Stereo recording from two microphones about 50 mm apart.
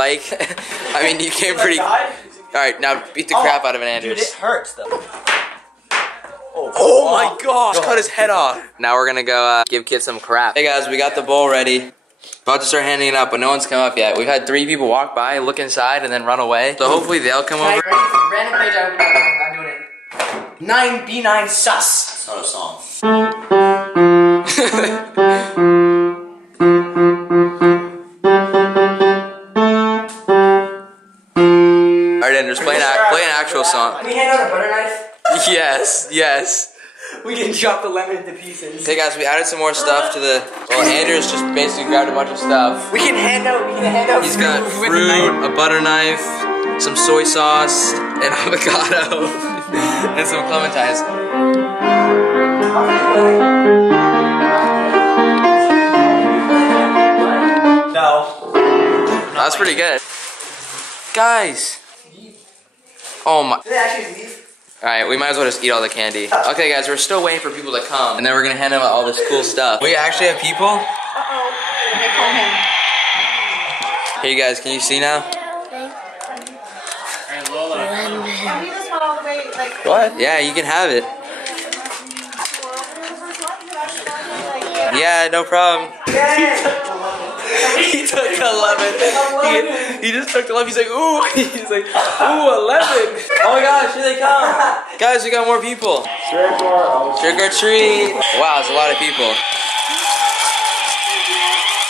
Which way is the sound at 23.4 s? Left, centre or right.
Centre.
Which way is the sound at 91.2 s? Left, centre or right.
Left.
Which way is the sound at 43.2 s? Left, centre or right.
Right.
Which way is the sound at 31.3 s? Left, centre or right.
Centre.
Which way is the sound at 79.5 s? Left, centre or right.
Centre.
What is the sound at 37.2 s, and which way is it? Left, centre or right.
A man's voice, centre.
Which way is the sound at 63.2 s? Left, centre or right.
Centre.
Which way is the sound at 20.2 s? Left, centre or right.
Centre.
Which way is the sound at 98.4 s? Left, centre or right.
Centre.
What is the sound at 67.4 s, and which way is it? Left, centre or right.
Speech, centre.